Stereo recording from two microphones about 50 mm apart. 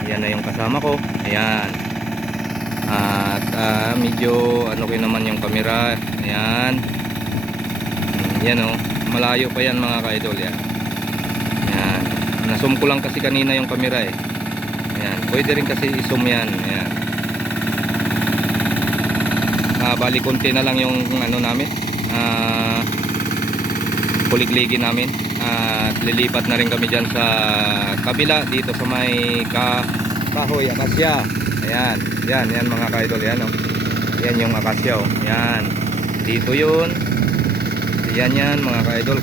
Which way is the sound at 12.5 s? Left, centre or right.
Left.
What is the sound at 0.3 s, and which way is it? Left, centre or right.
Speech, left.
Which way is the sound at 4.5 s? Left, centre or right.
Centre.